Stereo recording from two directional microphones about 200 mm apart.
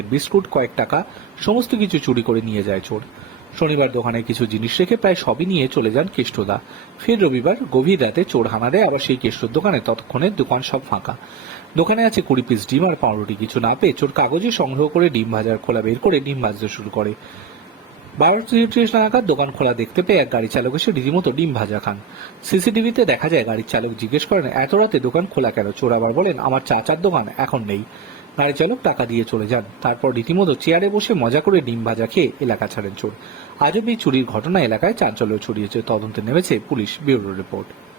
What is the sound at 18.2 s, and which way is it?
Speech, 50° right (ahead or behind).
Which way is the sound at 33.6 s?
45° right (ahead or behind).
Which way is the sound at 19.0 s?
45° right (ahead or behind).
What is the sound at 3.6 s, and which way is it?
Speech, 50° right (ahead or behind).